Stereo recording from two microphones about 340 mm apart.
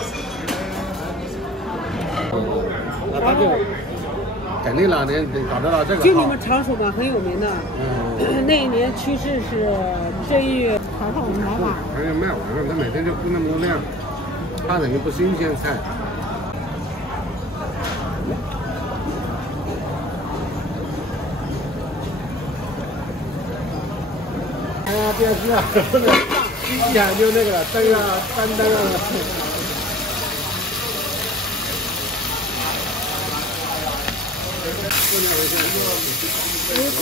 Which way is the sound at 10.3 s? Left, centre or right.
Left.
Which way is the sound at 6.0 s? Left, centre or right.
Left.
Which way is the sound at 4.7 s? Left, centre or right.
Centre.